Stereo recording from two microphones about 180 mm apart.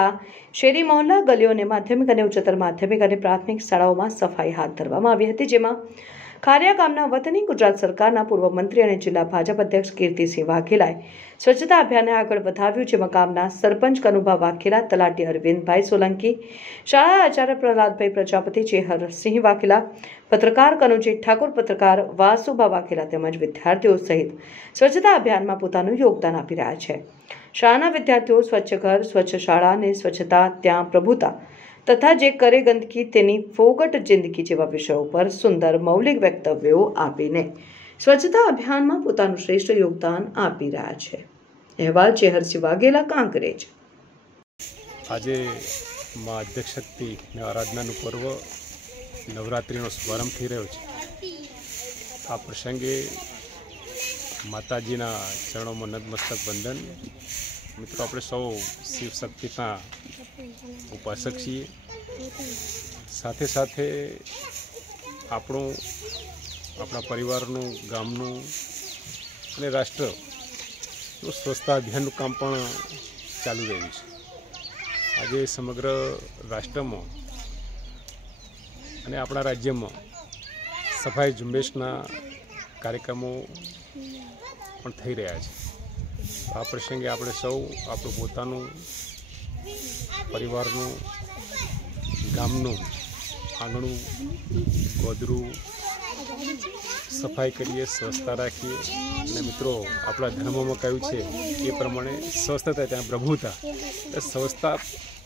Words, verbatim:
શેરી મહોલ્લા ગલીઓને માધ્યમિક અને ઉચ્ચતર માધ્યમિક અને પ્રાથમિક શાળાઓમાં સફાઈ હાથ ધરવામાં આવી હતી, જેમાં ખારિયા ગામના વતની ગુજરાત સરકારના પૂર્વ મંત્રી અને જિલ્લા ભાજપ અધ્યક્ષ કીર્તિસિંહ વાઘેલાએ સ્વચ્છતા અભિયાનને આગળ વધાવ્યું, જેમાં ગામના સરપંચ કનુભા વાઘેલા, તલાટી અરવિંદભાઈ સોલંકી, શાળા આચાર્ય પ્રહલાદભાઈ પ્રજાપતિ, ચેહરસિંહ વાઘેલા, પત્રકાર કનુજી ઠાકોર, પત્રકાર વાસુભા વાઘેલા તેમજ વિદ્યાર્થીઓ સહિત સ્વચ્છતા અભિયાનમાં પોતાનું યોગદાન આપી રહ્યા છે. શાળાના વિદ્યાર્થીઓ સ્વચ્છ ઘર, સ્વચ્છ શાળા અને સ્વચ્છતા ત્યાં પ્રભુતા તથા જે કરે ગંદકી તેની ફોગટ જિંદગી જેવા વિષયો પર સુંદર મૌલિક વક્તવ્યો આપીને સ્વચ્છતા અભિયાનમાં પોતાનું શ્રેષ્ઠ યોગદાન આપી રહ્યા છે. અહેવાલ ચેહરસિંહ વાઘેલા, કાંકરેજ. આજે મા અધ્યક્ષ શક્તિની આરાધનાનું પર્વ નવરાત્રિનો શુભારંભ થઈ રહ્યો છે. આ પ્રસંગે માતાજીના ચરણોમાં નતમસ્તક વંદન. મિત્રો, આપણે સૌ શિવ શક્તિના ઉપાસક છીએ. સાથે સાથે આપણું આપણા પરિવારનું, ગામનું અને રાષ્ટ્રનું સ્વચ્છતા અભિયાનનું કામ પણ ચાલુ રહ્યું છે. આજે સમગ્ર રાષ્ટ્રમાં અને આપણા રાજ્યમાં સફાઈ ઝુંબેશના કાર્યક્રમો પણ થઈ રહ્યા છે. આ પ્રસંગે આપણે સૌ આપણું પોતાનું, પરિવારનું, ગામનું આંગણું, ગોદરું સફાઈ કરીએ, સ્વચ્છતા રાખીએ. અને મિત્રો, આપણા ધર્મમાં કહ્યું છે એ પ્રમાણે સ્વચ્છતા ત્યાં પ્રભુતા. સ્વચ્છતા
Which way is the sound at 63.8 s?
25° left (ahead or behind).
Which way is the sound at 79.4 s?
25° left (ahead or behind).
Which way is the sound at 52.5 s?
25° left (ahead or behind).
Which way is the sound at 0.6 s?
10° left (ahead or behind).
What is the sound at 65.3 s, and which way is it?
Speech, 20° left (ahead or behind).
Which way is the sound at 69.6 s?
15° left (ahead or behind).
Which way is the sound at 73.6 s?
40° right (ahead or behind).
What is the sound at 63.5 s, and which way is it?
Speech, 10° left (ahead or behind).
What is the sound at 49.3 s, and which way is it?
Speech, 10° left (ahead or behind).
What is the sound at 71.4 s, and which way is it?
Speech, 10° left (ahead or behind).